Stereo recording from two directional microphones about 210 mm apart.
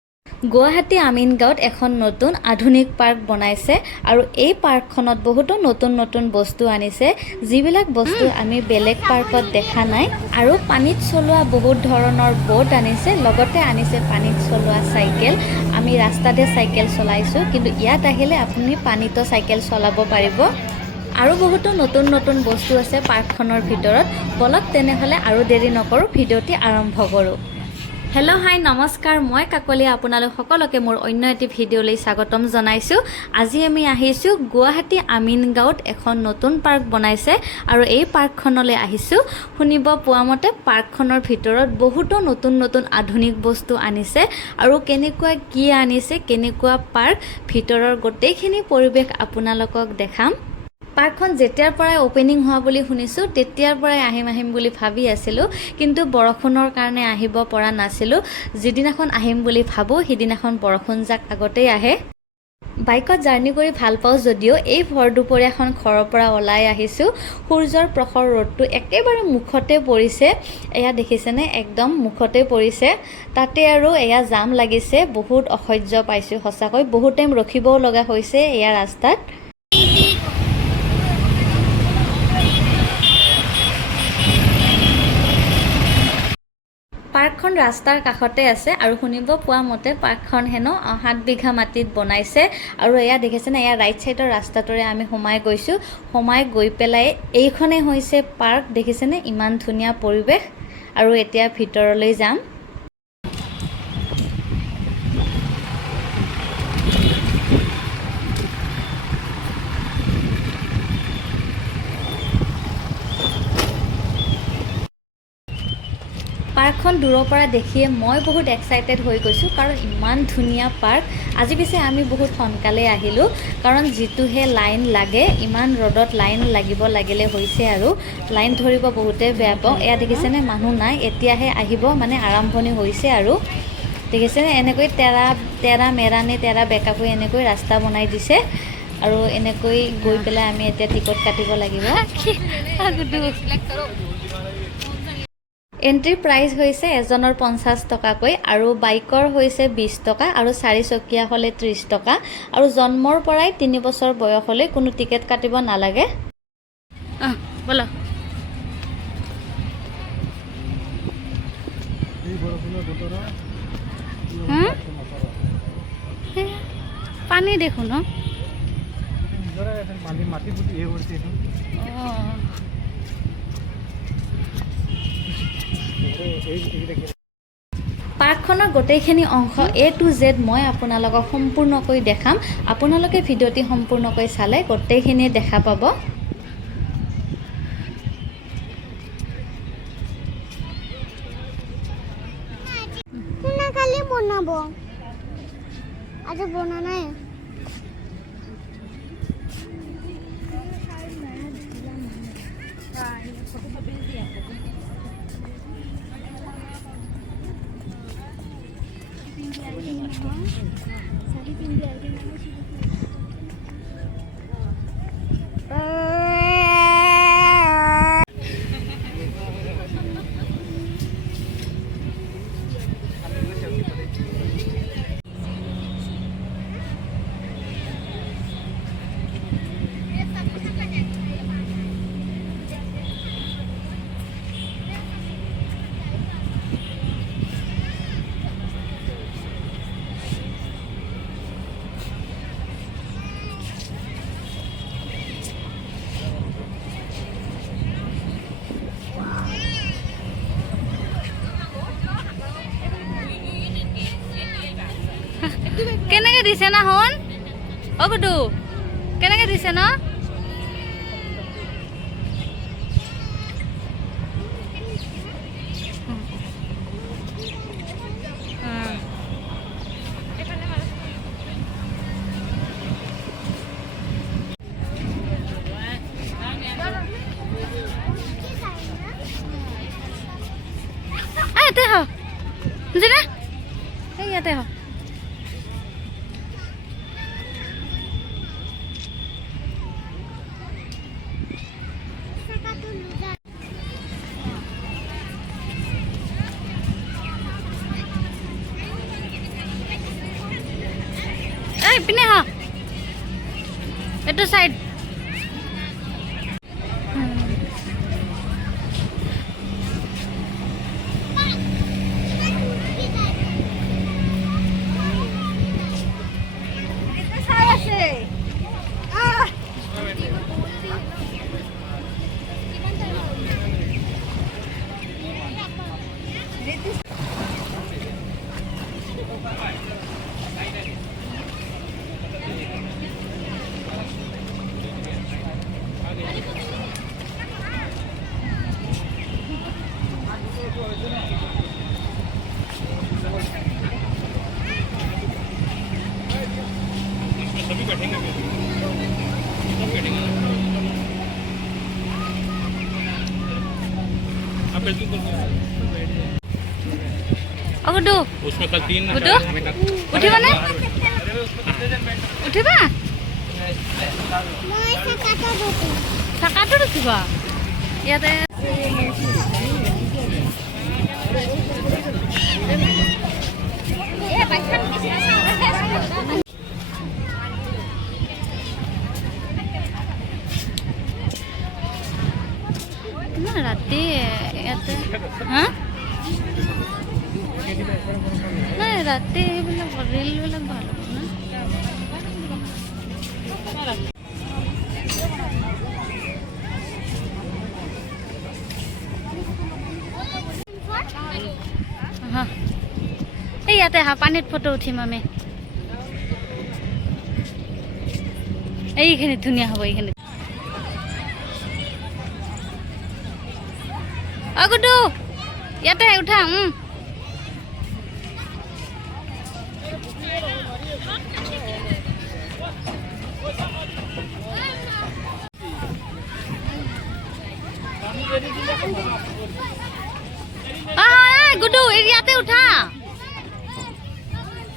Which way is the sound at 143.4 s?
15° right (ahead or behind).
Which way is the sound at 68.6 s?
40° left (ahead or behind).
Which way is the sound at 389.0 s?
5° right (ahead or behind).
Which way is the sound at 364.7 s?
30° left (ahead or behind).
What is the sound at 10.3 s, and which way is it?
A woman's voice, 50° left (ahead or behind).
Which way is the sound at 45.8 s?
50° left (ahead or behind).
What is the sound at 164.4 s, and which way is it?
Speech, 5° left (ahead or behind).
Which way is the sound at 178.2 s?
45° left (ahead or behind).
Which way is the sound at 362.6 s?
10° left (ahead or behind).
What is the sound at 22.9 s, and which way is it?
A woman's voice, 50° left (ahead or behind).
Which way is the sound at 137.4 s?
40° left (ahead or behind).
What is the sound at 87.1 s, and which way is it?
A woman's voice, 50° left (ahead or behind).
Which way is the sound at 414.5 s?
Centre (ahead or behind).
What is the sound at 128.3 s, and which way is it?
A woman's voice, 50° left (ahead or behind).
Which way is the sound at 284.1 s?
15° right (ahead or behind).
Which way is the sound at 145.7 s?
45° left (ahead or behind).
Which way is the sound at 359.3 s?
Centre (ahead or behind).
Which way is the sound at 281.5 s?
5° right (ahead or behind).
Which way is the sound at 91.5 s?
50° left (ahead or behind).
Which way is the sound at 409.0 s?
5° right (ahead or behind).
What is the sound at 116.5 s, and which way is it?
A woman's voice, 50° left (ahead or behind).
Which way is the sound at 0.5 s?
50° left (ahead or behind).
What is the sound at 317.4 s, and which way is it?
Vehicle, 55° right (ahead or behind).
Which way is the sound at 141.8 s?
Centre (ahead or behind).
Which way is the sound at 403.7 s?
Centre (ahead or behind).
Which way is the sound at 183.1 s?
40° left (ahead or behind).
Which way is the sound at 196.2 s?
Centre (ahead or behind).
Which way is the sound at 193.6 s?
Centre (ahead or behind).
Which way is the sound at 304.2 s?
5° right (ahead or behind).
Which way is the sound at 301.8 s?
Centre (ahead or behind).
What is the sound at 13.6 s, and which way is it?
A woman's voice, 45° left (ahead or behind).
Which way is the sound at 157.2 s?
Centre (ahead or behind).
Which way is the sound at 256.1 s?
Centre (ahead or behind).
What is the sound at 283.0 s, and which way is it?
Speech, 10° right (ahead or behind).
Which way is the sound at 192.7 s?
30° right (ahead or behind).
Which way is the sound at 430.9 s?
5° right (ahead or behind).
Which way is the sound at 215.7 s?
25° left (ahead or behind).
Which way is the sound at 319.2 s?
10° right (ahead or behind).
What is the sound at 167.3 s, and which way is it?
Speech, centre (ahead or behind).